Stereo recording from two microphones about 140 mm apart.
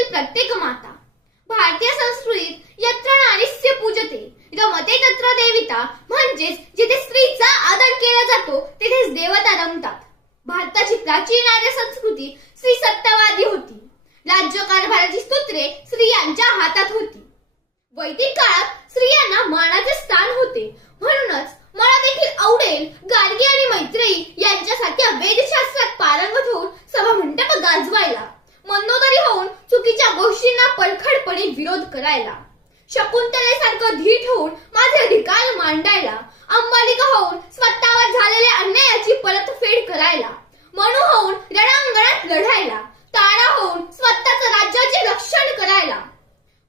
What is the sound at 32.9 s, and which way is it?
A child's voice, 25° left (ahead or behind).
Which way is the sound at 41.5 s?
25° left (ahead or behind).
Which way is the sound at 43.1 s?
25° left (ahead or behind).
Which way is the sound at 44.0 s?
25° left (ahead or behind).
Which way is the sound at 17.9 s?
25° left (ahead or behind).